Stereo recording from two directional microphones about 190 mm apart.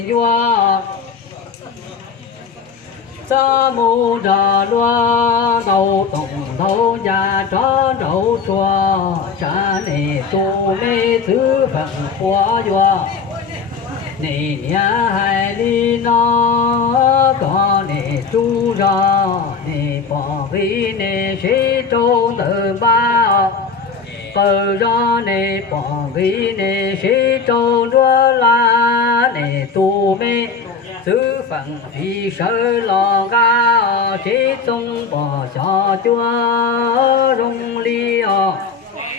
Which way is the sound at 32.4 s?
60° left (ahead or behind).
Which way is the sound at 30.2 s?
60° left (ahead or behind).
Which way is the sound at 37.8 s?
60° left (ahead or behind).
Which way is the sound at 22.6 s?
55° left (ahead or behind).